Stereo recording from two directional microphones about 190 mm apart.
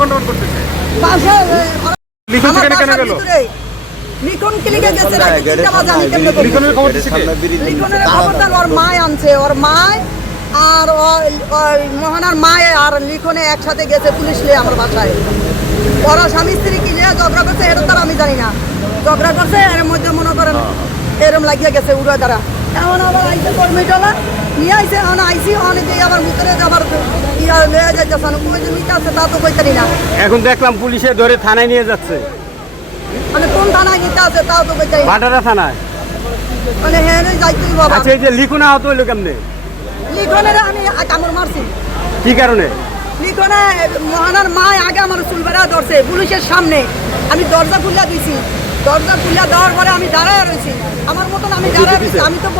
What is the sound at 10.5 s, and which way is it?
Child singing, 20° left (ahead or behind).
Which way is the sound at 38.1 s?
15° right (ahead or behind).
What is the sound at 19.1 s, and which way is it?
Speech, 10° left (ahead or behind).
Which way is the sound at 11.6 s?
5° left (ahead or behind).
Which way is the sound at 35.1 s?
15° right (ahead or behind).